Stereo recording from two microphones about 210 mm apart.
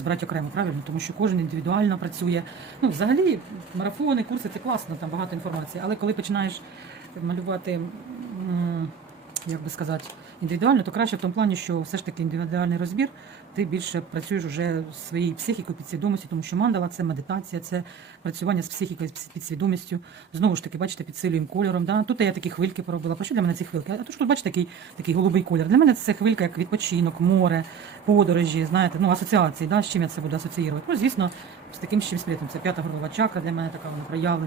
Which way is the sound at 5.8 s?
55° right (ahead or behind).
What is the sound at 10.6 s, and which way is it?
Speech, 55° right (ahead or behind).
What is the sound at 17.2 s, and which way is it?
Speech, 55° right (ahead or behind).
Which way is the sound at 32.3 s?
55° right (ahead or behind).